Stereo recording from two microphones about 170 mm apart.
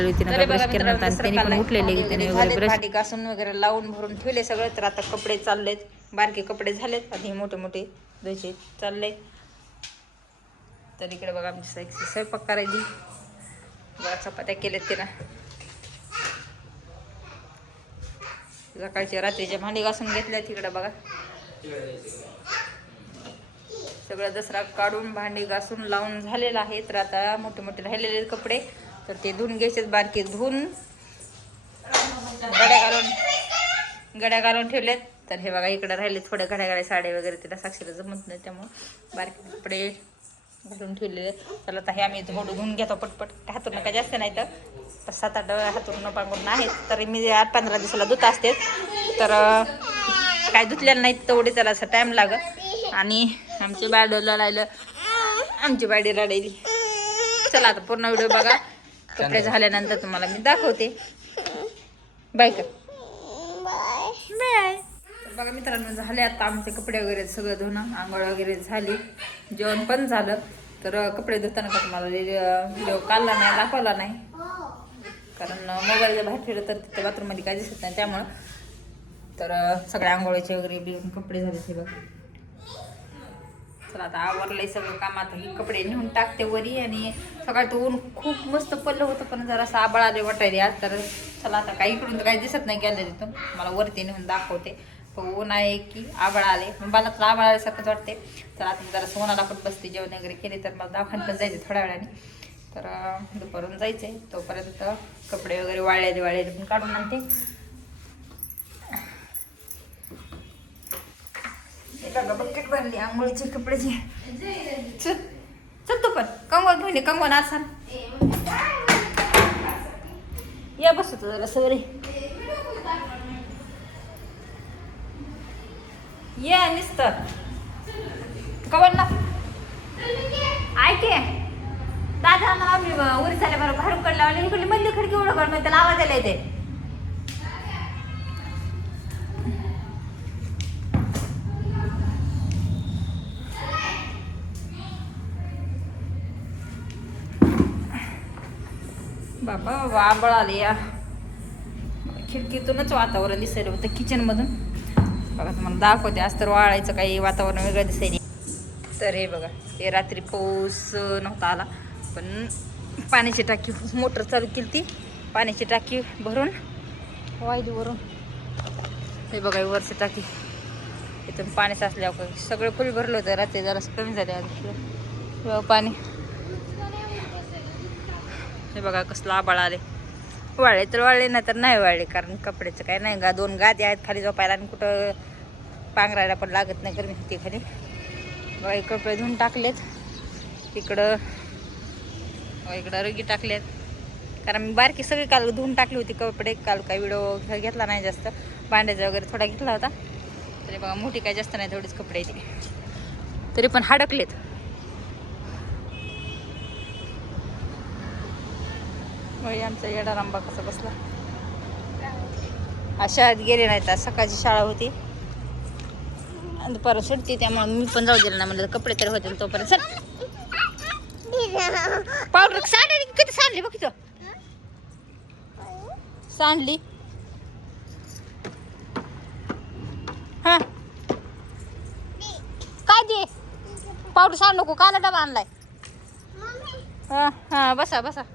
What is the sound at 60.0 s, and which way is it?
A woman's voice, 15° left (ahead or behind).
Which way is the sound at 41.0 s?
30° left (ahead or behind).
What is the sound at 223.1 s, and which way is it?
A woman's voice, 5° left (ahead or behind).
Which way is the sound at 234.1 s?
25° left (ahead or behind).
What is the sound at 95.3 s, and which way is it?
A woman's voice, 5° left (ahead or behind).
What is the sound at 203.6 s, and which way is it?
Speech, 20° left (ahead or behind).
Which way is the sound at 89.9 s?
5° left (ahead or behind).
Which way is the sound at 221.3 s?
5° right (ahead or behind).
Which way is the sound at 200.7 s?
5° right (ahead or behind).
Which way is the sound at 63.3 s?
30° left (ahead or behind).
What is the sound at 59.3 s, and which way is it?
A woman's voice, 15° left (ahead or behind).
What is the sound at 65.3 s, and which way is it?
A woman's voice, 15° left (ahead or behind).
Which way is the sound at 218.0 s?
25° left (ahead or behind).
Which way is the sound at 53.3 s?
50° left (ahead or behind).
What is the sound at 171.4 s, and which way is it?
Speech, 10° left (ahead or behind).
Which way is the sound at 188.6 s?
15° left (ahead or behind).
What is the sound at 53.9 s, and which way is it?
Speech, 15° left (ahead or behind).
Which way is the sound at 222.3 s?
10° right (ahead or behind).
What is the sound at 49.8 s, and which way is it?
Baby cry, 10° right (ahead or behind).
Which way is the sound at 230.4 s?
20° left (ahead or behind).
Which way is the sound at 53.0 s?
35° left (ahead or behind).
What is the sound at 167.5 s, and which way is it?
Speech, 20° left (ahead or behind).